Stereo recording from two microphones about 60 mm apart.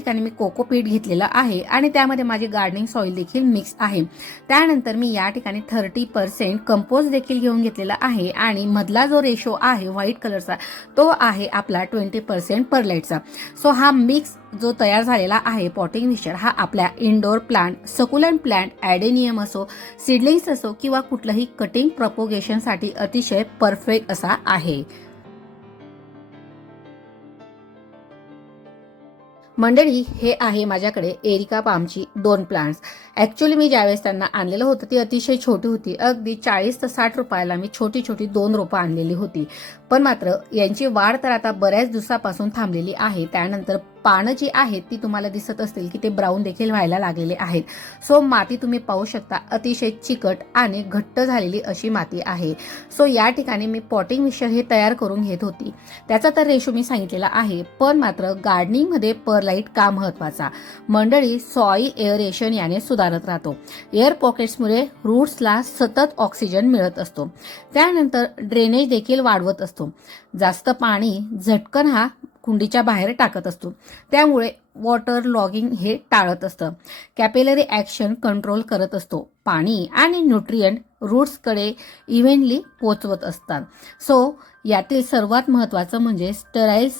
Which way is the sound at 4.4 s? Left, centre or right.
Left.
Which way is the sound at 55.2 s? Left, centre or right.
Left.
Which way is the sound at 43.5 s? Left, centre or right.
Left.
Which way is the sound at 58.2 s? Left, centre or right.
Left.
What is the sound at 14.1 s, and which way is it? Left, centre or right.
A woman's voice, left.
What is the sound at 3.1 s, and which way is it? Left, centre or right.
Speech, left.